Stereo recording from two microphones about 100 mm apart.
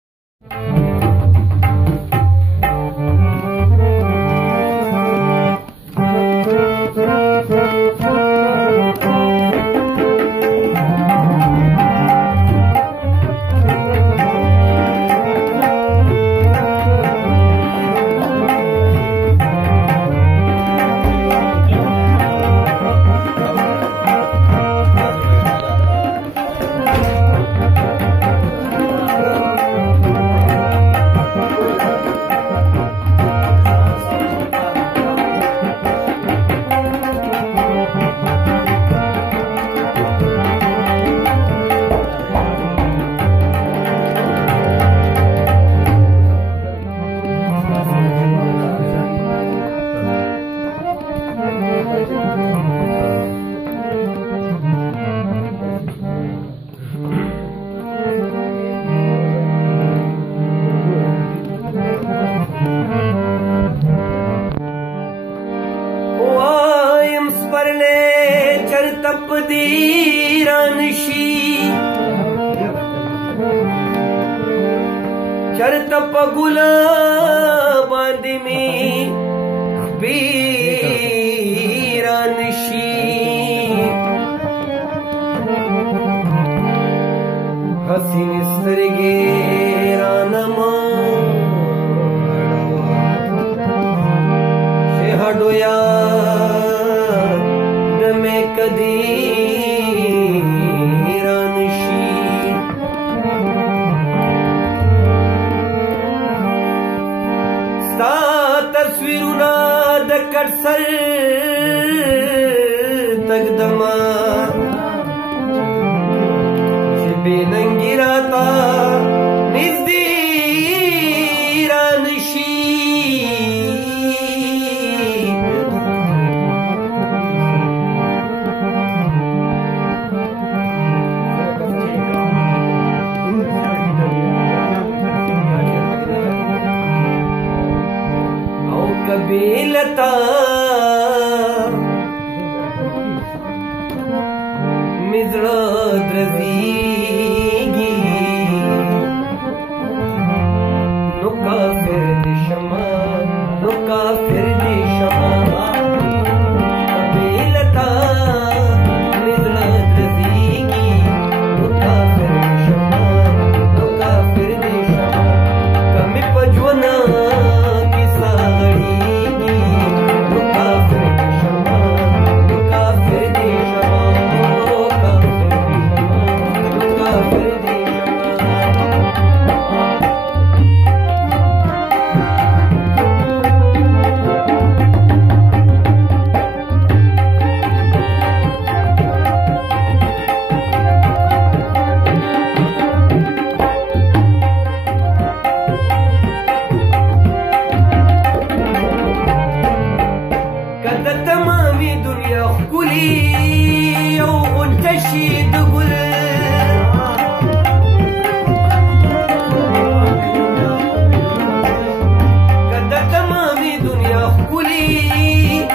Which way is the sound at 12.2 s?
20° right (ahead or behind).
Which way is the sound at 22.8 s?
15° right (ahead or behind).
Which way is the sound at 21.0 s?
10° right (ahead or behind).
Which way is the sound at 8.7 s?
20° right (ahead or behind).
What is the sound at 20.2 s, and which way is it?
Music, 10° right (ahead or behind).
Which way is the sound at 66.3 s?
25° right (ahead or behind).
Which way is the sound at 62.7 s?
10° right (ahead or behind).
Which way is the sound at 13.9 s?
20° right (ahead or behind).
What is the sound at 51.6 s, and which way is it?
Music, 20° right (ahead or behind).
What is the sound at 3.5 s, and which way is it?
Music, 25° right (ahead or behind).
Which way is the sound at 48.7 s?
15° right (ahead or behind).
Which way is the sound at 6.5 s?
45° right (ahead or behind).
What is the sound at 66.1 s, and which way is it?
Music, 45° right (ahead or behind).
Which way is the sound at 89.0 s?
40° right (ahead or behind).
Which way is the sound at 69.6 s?
Centre (ahead or behind).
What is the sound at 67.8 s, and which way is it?
Music, 10° right (ahead or behind).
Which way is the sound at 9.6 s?
20° right (ahead or behind).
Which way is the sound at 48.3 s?
15° right (ahead or behind).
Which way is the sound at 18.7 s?
15° right (ahead or behind).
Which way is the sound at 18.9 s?
30° right (ahead or behind).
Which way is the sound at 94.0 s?
25° right (ahead or behind).